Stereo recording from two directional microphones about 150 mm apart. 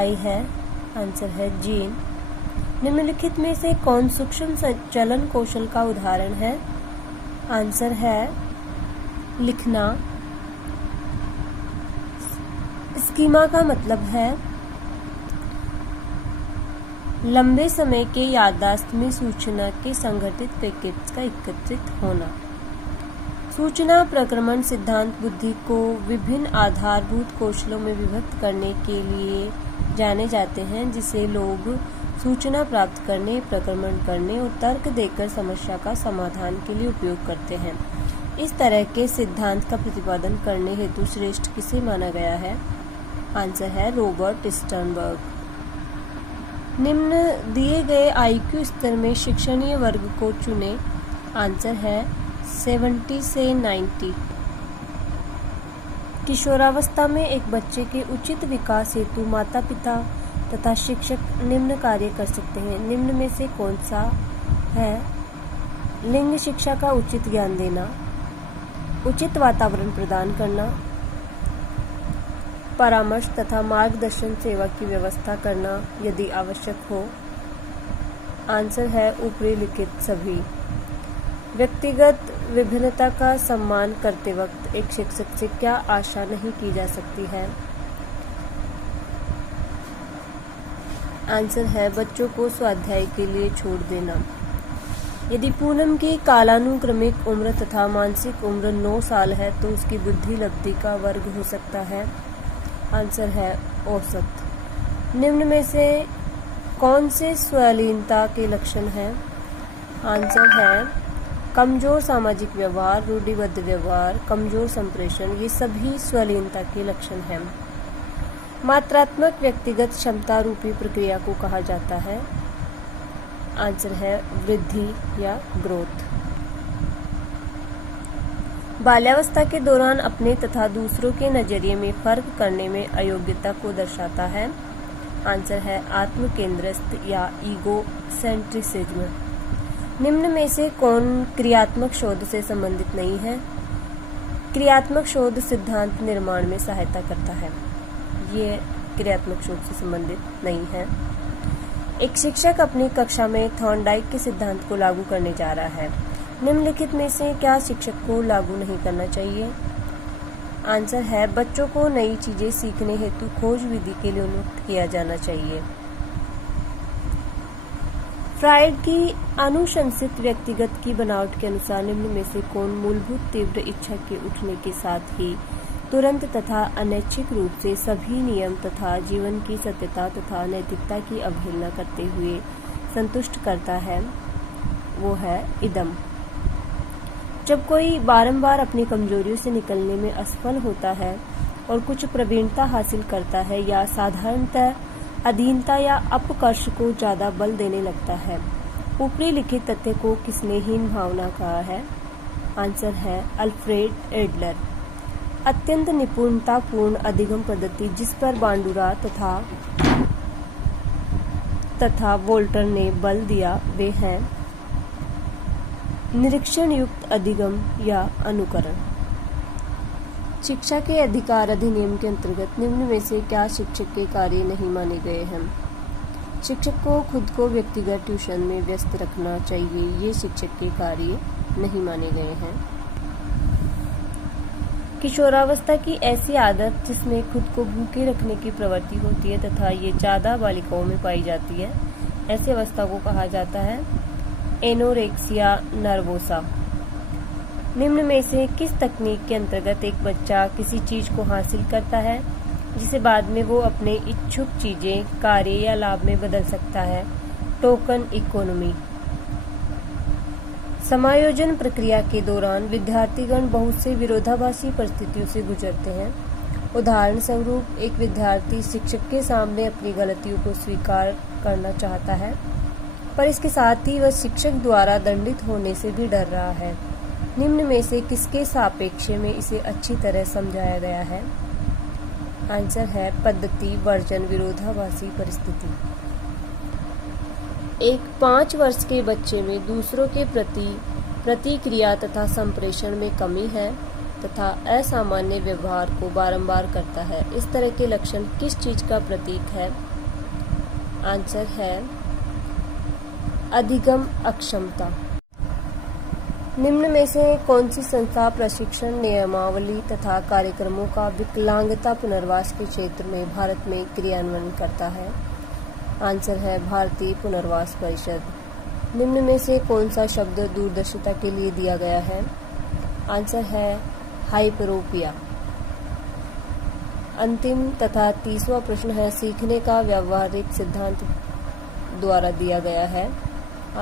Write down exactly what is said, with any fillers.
आई है, आंसर है जीन। निम्नलिखित में से कौन सूक्ष्म संचलन कौशल का उदाहरण है? आंसर है लिखना। स्कीमा का मतलब है लंबे समय के याददाश्त में सूचना के संगठित पैकेट्स का एकत्रित होना। सूचना प्रक्रमण सिद्धांत बुद्धि को विभिन्न आधारभूत कौशलों में विभक्त करने के लिए जाने जाते हैं, जिसे लोग सूचना प्राप्त करने, प्रक्रमण करने और तर्क देकर समस्या का समाधान के लिए उपयोग करते हैं। इस तरह के सिद्धांत का प्रतिपादन करने हेतु श्रेष्ठ किसे माना गया है? आंसर है रॉबर्ट स्टर्नबर्ग। निम्न दिए गए आईक्यू स्तर में शिक्षणीय वर्ग को चुनें। आंसर है सत्तर से नब्बे। किशोरावस्था में एक बच्चे के उचित विकास हेतु माता पिता तथा शिक्षक निम्न कार्य कर सकते हैं। निम्न में से कौन सा है? लिंग शिक्षा का उचित ज्ञान देना, उचित वातावरण प्रदान करना, परामर्श तथा मार्गदर्शन सेवा की व्यवस्था करना यदि आवश्यक हो। आंसर है ऊपरी लिखित सभी। व्यक्तिगत विभिन्नता का सम्मान करते वक्त एक शिक्षक से क्या आशा नहीं की जा सकती है? आंसर है बच्चों को स्वाध्याय के लिए छोड़ देना। यदि पूनम की कालानुक्रमिक उम्र तथा मानसिक उम्र नौ साल है तो उसकी बुद्धि लब्धि का वर्ग हो सकता है। आंसर है औसत। निम्न में से कौन से स्वलीनता के लक्षण हैं? आंसर है कमजोर सामाजिक व्यवहार, रूढ़िबद्ध व्यवहार, कमजोर संप्रेषण, ये सभी स्वलीनता के लक्षण हैं। मात्रात्मक व्यक्तिगत क्षमता रूपी प्रक्रिया को कहा जाता है। आंसर है वृद्धि या ग्रोथ। बाल्यावस्था के दौरान अपने तथा दूसरों के नजरिए में फर्क करने में अयोग्यता को दर्शाता है। आंसर है आत्म केंद्रस्थ या ईगो सेंट्रिसिज्म। निम्न में से कौन क्रियात्मक शोध से संबंधित नहीं है? क्रियात्मक शोध सिद्धांत निर्माण में सहायता करता है। ये क्रियात्मक शोध से संबंधित नहीं है। एक शिक्षक अपनी कक्षा में थॉर्नडाइक के सिद्धांत को लागू करने जा रहा है। निम्नलिखित में से क्या शिक्षक को लागू नहीं करना चाहिए? आंसर है बच्चों को नई चीजें सीखने हेतु खोज विधि के लिए उन्मुक्त किया जाना चाहिए। फ्रायड की अनुशंसित व्यक्तिगत की बनावट के अनुसार निम्न में से कौन मूलभूत तीव्र इच्छा के उठने के साथ ही तुरंत तथा अनैच्छिक रूप से सभी नियम तथा जीवन की सत्यता तथा नैतिकता की अवहेलना करते हुए संतुष्ट करता है वो है इदम। जब कोई बारंबार अपनी कमजोरियों से निकलने में असफल होता है और कुछ प्रवीणता हासिल करता है या साधारणतः अधीनता या अपकर्ष को ज्यादा बल देने लगता है, ऊपरी लिखित तथ्य को किसने हीन भावना कहा है? आंसर है अल्फ्रेड एडलर। अत्यंत निपुणतापूर्ण अधिगम पद्धति जिस पर बांडुरा तथा तथा वोल्टर ने बल दिया वे हैं निरीक्षण युक्त अधिगम या अनुकरण। शिक्षा के अधिकार अधिनियम के अंतर्गत निम्न में से क्या शिक्षक के कार्य नहीं माने गए हैं? शिक्षक को खुद को व्यक्तिगत ट्यूशन में व्यस्त रखना चाहिए, ये शिक्षक के कार्य नहीं माने गए हैं। किशोरावस्था की ऐसी आदत जिसमें खुद को भूखे रखने की प्रवृत्ति होती है तथा ये ज्यादा बालिकाओं में पाई जाती है, ऐसी अवस्था को कहा जाता है एनोरेक्सिया नर्वोसा। निम्न में से किस तकनीक के अंतर्गत एक बच्चा किसी चीज को हासिल करता है जिसे बाद में वो अपने इच्छुक चीजें, कार्य या लाभ में बदल सकता है? Token economy. समायोजन प्रक्रिया के दौरान विद्यार्थीगण बहुत से विरोधाभासी परिस्थितियों से गुजरते हैं। उदाहरण स्वरूप एक विद्यार्थी शिक्षक के सामने अपनी गलतियों को स्वीकार करना चाहता है, पर इसके साथ ही वह शिक्षक द्वारा दंडित होने से भी डर रहा है। निम्न में से किसके सापेक्ष में इसे अच्छी तरह समझाया गया है? आंसर है पद्धति वर्जन विरोधाभासी परिस्थिति। एक पाँच वर्ष के बच्चे में दूसरों के प्रति प्रतिक्रिया तथा संप्रेषण में कमी है तथा असामान्य व्यवहार को बारंबार करता है। इस तरह के लक्षण किस चीज का प्रतीक है? आंसर है अधिगम अक्षमता। निम्न में से कौन सी संस्था प्रशिक्षण नियमावली तथा कार्यक्रमों का विकलांगता पुनर्वास के क्षेत्र में भारत में क्रियान्वयन करता है? आंसर है भारतीय पुनर्वास परिषद। निम्न में से कौन सा शब्द दूरदर्शिता के लिए दिया गया है? आंसर है हाइपरोपिया। अंतिम तथा तीसवा प्रश्न है सीखने का व्यावहारिक सिद्धांत द्वारा दिया गया है।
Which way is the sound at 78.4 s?
20° left (ahead or behind).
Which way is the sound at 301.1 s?
35° left (ahead or behind).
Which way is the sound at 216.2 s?
15° left (ahead or behind).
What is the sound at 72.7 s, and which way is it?
Speech, 20° left (ahead or behind).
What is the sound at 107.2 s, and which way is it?
Speech, 25° left (ahead or behind).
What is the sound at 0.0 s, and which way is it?
Speech, 15° left (ahead or behind).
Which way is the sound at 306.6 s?
15° left (ahead or behind).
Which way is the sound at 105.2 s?
20° left (ahead or behind).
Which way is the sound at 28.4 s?
20° left (ahead or behind).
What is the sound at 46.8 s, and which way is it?
Speech, 25° left (ahead or behind).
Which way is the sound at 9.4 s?
20° left (ahead or behind).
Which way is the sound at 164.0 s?
15° left (ahead or behind).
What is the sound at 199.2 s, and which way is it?
Speech, 15° left (ahead or behind).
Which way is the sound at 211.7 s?
15° left (ahead or behind).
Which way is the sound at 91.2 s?
25° left (ahead or behind).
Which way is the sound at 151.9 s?
20° left (ahead or behind).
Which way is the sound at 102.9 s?
20° left (ahead or behind).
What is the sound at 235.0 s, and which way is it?
A woman's voice, 10° left (ahead or behind).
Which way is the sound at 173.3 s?
15° left (ahead or behind).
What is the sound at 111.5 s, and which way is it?
Speech, 20° left (ahead or behind).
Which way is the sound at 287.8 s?
30° left (ahead or behind).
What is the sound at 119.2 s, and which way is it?
Speech, 25° left (ahead or behind).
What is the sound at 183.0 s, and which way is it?
A woman's voice, 15° left (ahead or behind).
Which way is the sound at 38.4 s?
20° left (ahead or behind).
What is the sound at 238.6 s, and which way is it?
Speech, 10° left (ahead or behind).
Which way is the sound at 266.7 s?
20° left (ahead or behind).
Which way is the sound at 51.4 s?
20° left (ahead or behind).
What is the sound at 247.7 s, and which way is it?
Speech, 10° left (ahead or behind).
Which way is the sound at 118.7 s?
25° left (ahead or behind).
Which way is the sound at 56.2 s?
15° left (ahead or behind).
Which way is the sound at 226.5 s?
20° left (ahead or behind).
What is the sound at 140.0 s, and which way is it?
Speech, 15° left (ahead or behind).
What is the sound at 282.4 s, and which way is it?
Speech, 20° left (ahead or behind).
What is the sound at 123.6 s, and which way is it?
Speech, 25° left (ahead or behind).